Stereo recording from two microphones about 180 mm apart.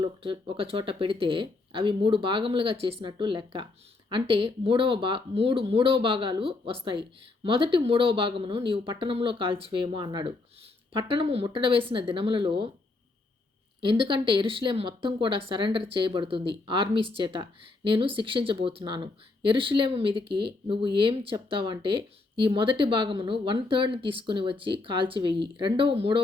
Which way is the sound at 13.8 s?
25° right (ahead or behind).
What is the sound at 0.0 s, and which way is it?
Speech, 30° right (ahead or behind).